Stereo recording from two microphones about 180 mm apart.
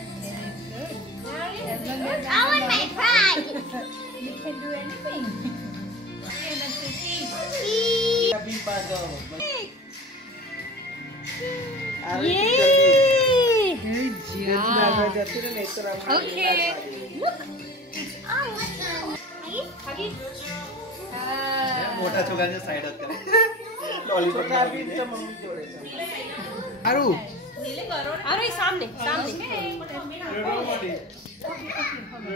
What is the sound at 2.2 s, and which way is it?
Children playing, centre (ahead or behind).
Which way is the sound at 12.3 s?
40° left (ahead or behind).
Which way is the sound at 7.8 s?
5° left (ahead or behind).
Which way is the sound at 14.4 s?
50° right (ahead or behind).